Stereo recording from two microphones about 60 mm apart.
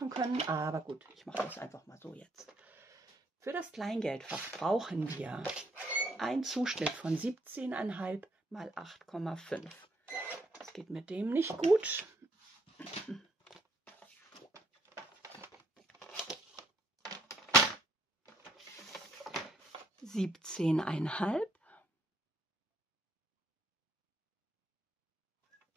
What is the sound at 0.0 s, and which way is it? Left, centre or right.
Speech, right.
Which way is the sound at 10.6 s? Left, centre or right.
Centre.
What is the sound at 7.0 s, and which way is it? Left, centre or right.
Speech, right.